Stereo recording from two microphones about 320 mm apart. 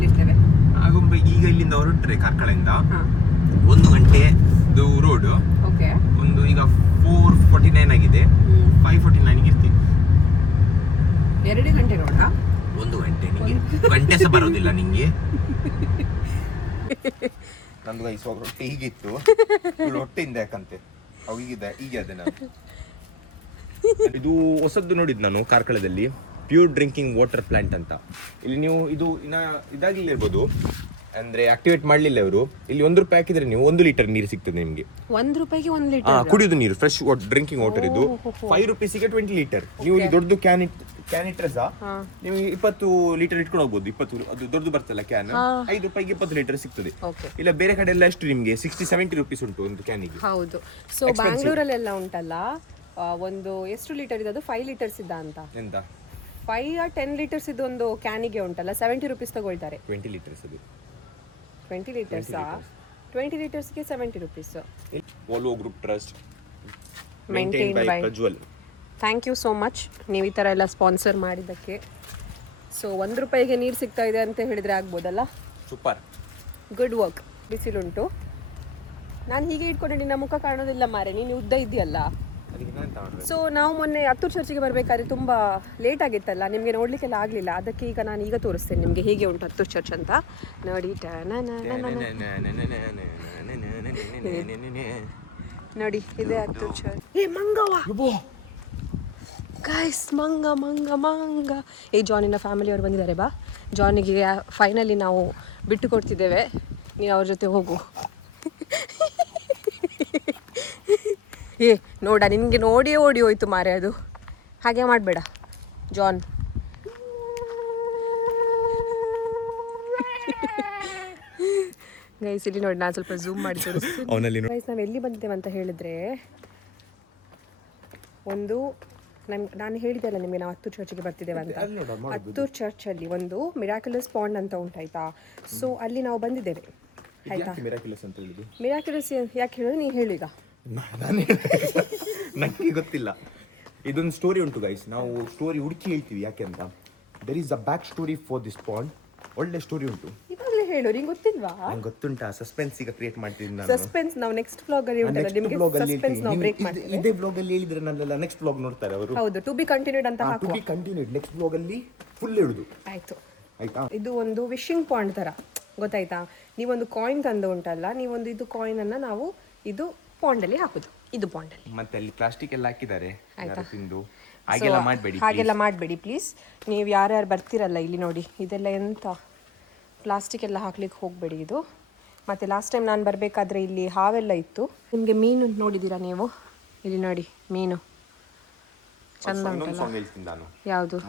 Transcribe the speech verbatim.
ಆಗುಂಬೆ ಈಗ ಇಲ್ಲಿಂದ ಹೊರಟ್ರೆ ಕಾರ್ಕಳದಿಂದ ಒಂದು ಗಂಟೆ ಇದು ರೋಡು. ಒಂದು ಈಗ ಫೋರ್ ಫೋರ್ಟಿ ನೈನ್ ಆಗಿದೆ, ಫೈವ್ ಫೋರ್ಟಿ ನೈನ್ ಇರ್ತೀವಿ. ಎರಡು ಗಂಟೆ ರೋಡಾ? ಒಂದು ಗಂಟೆ. ನಿಂಗೆ ಗಂಟೆ ಸಹ ಬರೋದಿಲ್ಲ ನಿಂಗೆ. ನಂದು ಗೈಸ್ ರೊಟ್ಟೆ ಹೀಗಿತ್ತು, ರೊಟ್ಟೆಯಿಂದ ಯಾಕಂತೆ ಅವು ಹೀಗಿದೆ, ಹೀಗೆ ಅದೇ ನಾನು ಇದು ಹೊಸದ್ದು ನೋಡಿದ್ದು ನಾನು ಕಾರ್ಕಳದಲ್ಲಿ, ಪ್ಯೂರ್ ಡ್ರಿಂಕಿಂಗ್ ವಾಟರ್ ಪ್ಲಾಂಟ್ ಅಂತ. ಇಲ್ಲಿ ನೀವು ಇದು ಇನ್ನ ಇದಾಗಲಿಲ್ಲ ಇರ್ಬೋದು, ಅಂದ್ರೆ ಆಕ್ಟಿವೇಟ್ ಮಾಡ್ಲಿಲ್ಲ ಇವರು. ಇಲ್ಲಿ ಒಂದು ರೂಪಾಯಿ ಹಾಕಿದ್ರೆ ನೀವು ಒಂದು ಲೀಟರ್ ನೀರು ಸಿಗ್ತದೆ ನಿಮ್ಗೆ. ಒಂದು ರೂಪಾಯಿಗೆ ಒಂದು ಲೀಟರ್ ಕುಡಿಯೋದು ನೀರು, ಫ್ರೆಶ್ ಡ್ರಿಂಕಿಂಗ್ ವಾಟರ್. ಇದು ಫೈವ್ ರುಪೀಸಿಗೆ ಟ್ವೆಂಟಿ ಲೀಟರ್. ನೀವು ಇಲ್ಲಿ ದೊಡ್ಡ ಕ್ಯಾನ್ ಇಟ್ ಕ್ಯಾನ್ ಇಟ್ಟರೆ ಸಹ ನೀವು ಇಪ್ಪತ್ತು ಲೀಟರ್ ಇಟ್ಕೊಂಡು ಹೋಗ್ಬೋದು. ಇಪ್ಪತ್ತು ಅದು ದೊಡ್ಡದು ಬರ್ತಲ್ಲ ಕ್ಯಾನ್, ಐದು ರೂಪಾಯಿಗೆ ಇಪ್ಪತ್ತು ಲೀಟರ್ ಸಿಗ್ತದೆ. ಇಲ್ಲ ಬೇರೆ ಕಡೆ ಎಲ್ಲ ಎಷ್ಟು ನಿಮ್ಗೆ ಸಿಕ್ಸ್ಟಿ ಸೆವೆಂಟಿ ರುಪೀಸ್ ಉಂಟು ಒಂದು ಕ್ಯಾನಿಗೆ. ಹೌದು. ಸೊ ಬ್ಯಾಂಗ್ಳೂರಲ್ಲೆಲ್ಲ ಉಂಟಲ್ಲ ಒಂದು ಎಷ್ಟು ಲೀಟರ್ ಇದೆ ಅದು, ಫೈವ್ ಲೀಟರ್ಸ್ ಇದ್ದ ಅಂತ ಎಂತ ಫೈವ್ ಆ ಟೆನ್ ಲೀಟರ್ಸ್ ಇದು ಒಂದು ಕ್ಯಾನಿಗೆ ಉಂಟಲ್ಲ, ಸೆವೆಂಟಿ ರುಪೀಸ್ ತಗೊಳ್ತಾರೆ. ಟ್ವೆಂಟಿ ಲೀಟರ್ಸ್ ಅದು twenty litres twenty ಲೀಟರ್ಸ್ಗೆ seventy rupees. Volvo group trust maintain by Prajwal. Thank you so much ನೀವು ಈ ಥರ ಎಲ್ಲ ಸ್ಪಾನ್ಸರ್ ಮಾಡಿದ್ದಕ್ಕೆ. ಸೊ ಒಂದು ರೂಪಾಯಿಗೆ ನೀರು ಸಿಗ್ತಾ ಇದೆ ಅಂತ ಹೇಳಿದರೆ ಆಗ್ಬೋದಲ್ಲ. Super, good work. ಬಿಸಿಲುಂಟು, ನಾನು ಹೀಗೆ ಇಟ್ಕೊಂಡೆ ನಿನ್ನ ಮುಖ ಕಾಣೋದಿಲ್ಲ ಮಾರೆ, ನೀನು ಉದ್ದ ಇದೆಯಲ್ಲ. ಸೊ ನಾವು ಮೊನ್ನೆ ಹತ್ತೂರು ಚರ್ಚಿಗೆ ಬರಬೇಕಾದ್ರೆ ತುಂಬ ಲೇಟ್ ಆಗಿತ್ತಲ್ಲ, ನಿಮಗೆ ನೋಡಲಿಕ್ಕೆಲ್ಲ ಆಗಲಿಲ್ಲ. ಅದಕ್ಕೆ ಈಗ ನಾನು ಈಗ ತೋರಿಸ್ತೇನೆ ನಿಮಗೆ ಹೇಗೆ ಉಂಟು ಹತ್ತೂರು ಚರ್ಚ್ ಅಂತ ನೋಡಿ. ನೋಡಿ ಇದೆ ಹತ್ತೂರು ಚರ್ಚ್. ಏ ಮಂಗವ ಗೈಸ್, ಮಂಗ ಮಂಗ ಮಂಗ. ಏ ಜಾನಿನ ಫ್ಯಾಮಿಲಿಯವರು ಬಂದಿದ್ದಾರೆ, ಬಾ. ಜಾನಿಗೆ ಫೈನಲಿ ನಾವು ಬಿಟ್ಟು ಕೊಡ್ತಿದ್ದೇವೆ, ನೀವು ಅವ್ರ ಜೊತೆ ಹೋಗು. ಏ ನೋಡ, ನಿನಗೆ ನೋಡಿಯೇ ಓಡಿ ಹೋಯ್ತು ಮಾರೆ ಅದು. ಹಾಗೆ ಮಾಡಬೇಡ ಜಾನ್. ಗೈಸ್ ಇಲ್ಲಿ ನೋಡಿ, ನಾನು ಸ್ವಲ್ಪ ಝೂಮ್ ಮಾಡಿ ತೋರಿಸ್ತೀನಿ. ಗೈಸ್ ನಾವು ಎಲ್ಲಿ ಬಂದಿದ್ದೇವೆ ಅಂತ ಹೇಳಿದ್ರೆ, ಒಂದು ನಮ್ ನಾನು ಹೇಳಿದೆ ಅಲ್ಲ ನಿಮಗೆ ನಾವು ಹತ್ತೂರು ಚರ್ಚಿಗೆ ಬರ್ತಿದ್ದೇವೆ ಅಂತ. ಹತ್ತೂರು ಚರ್ಚಲ್ಲಿ ಒಂದು ಮಿರಾಕ್ಯುಲಸ್ ಪಾಂಡ್ ಅಂತ ಉಂಟಾಯ್ತಾ. ಸೊ ಅಲ್ಲಿ ನಾವು ಬಂದಿದ್ದೇವೆ ಆಯ್ತಾ. ಮಿರಾಕ್ಯುಲಸ್ ಯಾಕೆ ಹೇಳೋದು ನೀನು ಹೇಳೀಗ. ನನಗೆ ಗೊತ್ತಿಲ್ಲ, ಇದೊಂದು ಸ್ಟೋರಿ ಉಂಟು ಗೈಸ್. ನಾವು ಸ್ಟೋರಿ ಹುಡುಕಿ ಹೇಳ್ತೀವಿ ಯಾಕೆ ಅಂತ. There is a back story for this pond. ಒಳ್ಳೆ ಸ್ಟೋರಿ ಉಂಟು. ಇವಾಗಲೇ ಹೇಳು, ನಿಂಗೆ ಗೊತ್ತಿಲ್ವಾ? ನಂಗೆ ಗೊತ್ತುಂಟಾ, ಸಸ್ಪೆನ್ಸ್ ಈಗ ಕ್ರಿಯೇಟ್ ಮಾಡ್ತಿದ್ದೀನಿ ನಾನು. ಸಸ್ಪೆನ್ಸ್ ನಾವು ನೆಕ್ಸ್ಟ್ ವ್ಲಾಗ್ ಅಲ್ಲಿ ಉಂಟಲ್ಲ, ನಿಮಗೆ ಸಸ್ಪೆನ್ಸ್ ನಾವು ಬ್ರೇಕ್ ಮಾಡ್ತೀವಿ. ಇದೇ ವ್ಲಾಗ್ ಅಲ್ಲಿ ಹೇಳಿದ್ರೆ ನನ್ನೆಲ್ಲ ನೆಕ್ಸ್ಟ್ ವ್ಲಾಗ್ ನೋಡ್ತಾರೆ ಅವರು. ಹೌದು, ಟು ಬಿ ಕಂಟಿನ್ಯೂಡ್ ಅಂತ ಹಾಕುವ. To be continued next vlog ಅಲ್ಲಿ ಫುಲ್ ಹೇಳುದು. ಆಯ್ತು ಆಯ್ತಾ. ಇದು ಒಂದು ವಿಶಿಂಗ್ ಪಾಂಡ್ ತರ, ಗೊತ್ತಾಯ್ತಾ? ನೀವೊಂದು ಕಾಯಿನ್ ತಂದು ಉಂಟಲ್ಲ, ನೀವೊಂದು ಇದು ಕಾಯಿನ್ ಅನ್ನ ನಾವು ಇದು ಪಾಂಡಲ್ಲಿ ಹಾಕುದು. ಇದು ಪಾಂಡಲ್ಲಿ ಮತ್ತೆ ಅಲ್ಲಿ ಪ್ಲಾಸ್ಟಿಕ್ ಎಲ್ಲ ಹಾಕಿದ್ದಾರೆ, ಆಯ್ತಾ? ತಿಂದು ಹಾಗೆಲ್ಲ ಮಾಡಬೇಡಿ, ಹಾಗೆಲ್ಲ ಮಾಡಬೇಡಿ ಪ್ಲೀಸ್. ನೀವು ಯಾರ್ಯಾರು ಬರ್ತಿರಲ್ಲ ಇಲ್ಲಿ ನೋಡಿ, ಇದೆಲ್ಲ ಎಂತ ಪ್ಲಾಸ್ಟಿಕ್ ಎಲ್ಲ ಹಾಕ್ಲಿಕ್ಕೆ ಹೋಗಬೇಡಿ ಇದು. ಮತ್ತು ಲಾಸ್ಟ್ ಟೈಮ್ ನಾನು ಬರಬೇಕಾದ್ರೆ ಇಲ್ಲಿ ಹಾವೆಲ್ಲ ಇತ್ತು. ನಿಮಗೆ ಮೀನು ನೋಡಿದ್ದೀರಾ ನೀವು? ಇಲ್ಲಿ ನೋಡಿ ಮೀನು ಚಂದ ಉಂಟಲ್ಲ. ಯಾವುದು?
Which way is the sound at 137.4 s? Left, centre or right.
Right.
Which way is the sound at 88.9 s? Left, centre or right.
Centre.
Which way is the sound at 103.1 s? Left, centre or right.
Centre.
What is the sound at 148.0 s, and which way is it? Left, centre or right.
Speech, centre.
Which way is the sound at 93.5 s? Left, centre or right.
Left.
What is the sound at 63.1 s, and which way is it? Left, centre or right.
Speech, centre.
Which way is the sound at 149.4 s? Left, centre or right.
Centre.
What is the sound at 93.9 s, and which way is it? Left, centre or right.
Speech, centre.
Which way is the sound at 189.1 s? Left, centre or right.
Centre.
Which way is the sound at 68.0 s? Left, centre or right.
Right.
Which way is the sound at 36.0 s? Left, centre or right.
Centre.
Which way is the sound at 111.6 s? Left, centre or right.
Centre.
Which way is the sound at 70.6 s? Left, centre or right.
Left.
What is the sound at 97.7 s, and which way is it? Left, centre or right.
Speech, left.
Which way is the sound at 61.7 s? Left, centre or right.
Centre.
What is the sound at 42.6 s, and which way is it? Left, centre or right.
Speech, right.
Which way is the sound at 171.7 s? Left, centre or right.
Left.